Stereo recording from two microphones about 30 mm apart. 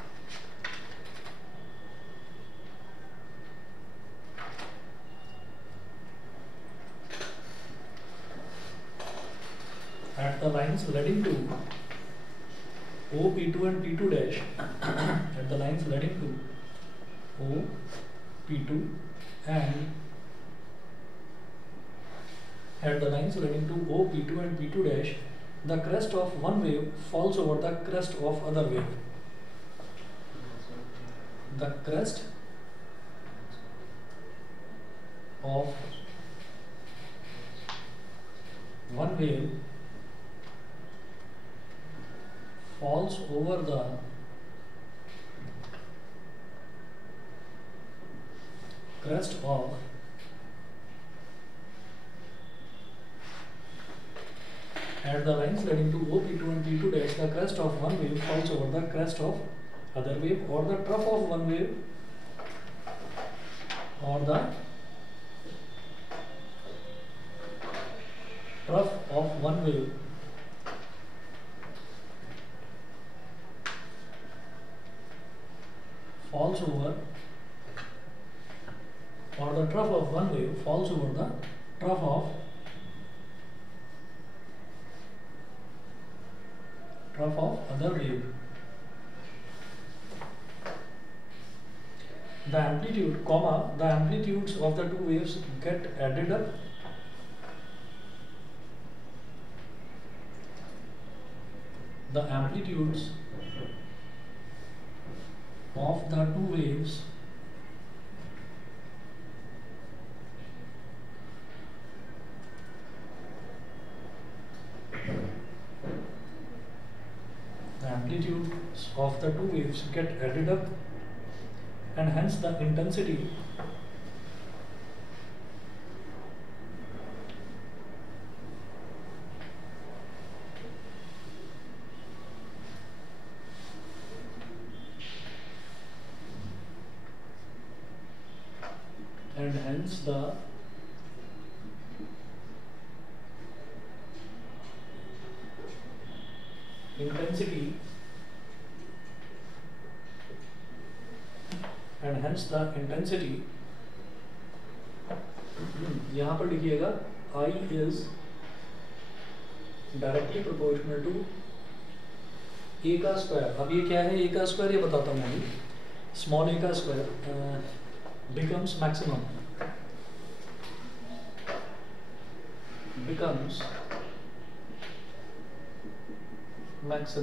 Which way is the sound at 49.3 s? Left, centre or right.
Centre.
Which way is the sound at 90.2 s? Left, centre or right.
Centre.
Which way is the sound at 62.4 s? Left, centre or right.
Centre.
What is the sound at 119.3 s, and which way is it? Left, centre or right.
A man's voice, centre.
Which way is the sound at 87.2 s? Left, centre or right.
Centre.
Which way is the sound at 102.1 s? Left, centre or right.
Centre.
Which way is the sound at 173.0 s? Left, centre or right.
Centre.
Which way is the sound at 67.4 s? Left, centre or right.
Centre.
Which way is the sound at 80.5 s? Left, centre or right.
Centre.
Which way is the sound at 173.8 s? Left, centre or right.
Centre.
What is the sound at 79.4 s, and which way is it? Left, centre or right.
A man's voice, centre.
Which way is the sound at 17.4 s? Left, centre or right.
Left.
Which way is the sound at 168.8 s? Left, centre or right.
Centre.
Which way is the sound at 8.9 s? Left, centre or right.
Centre.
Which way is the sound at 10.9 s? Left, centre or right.
Centre.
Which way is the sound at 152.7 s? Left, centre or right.
Centre.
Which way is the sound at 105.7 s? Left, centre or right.
Centre.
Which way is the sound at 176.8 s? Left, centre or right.
Centre.